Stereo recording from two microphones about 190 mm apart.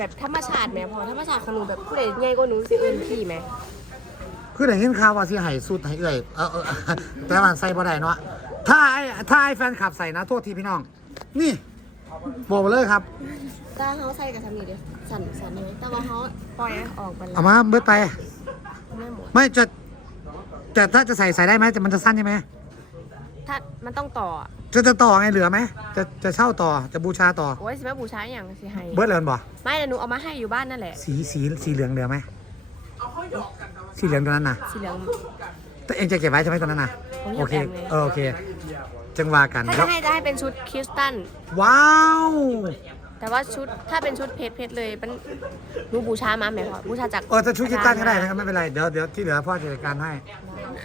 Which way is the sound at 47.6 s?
Centre (ahead or behind).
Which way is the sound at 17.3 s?
25° left (ahead or behind).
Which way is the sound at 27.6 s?
Centre (ahead or behind).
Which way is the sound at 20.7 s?
25° left (ahead or behind).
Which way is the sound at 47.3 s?
15° left (ahead or behind).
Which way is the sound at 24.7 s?
25° left (ahead or behind).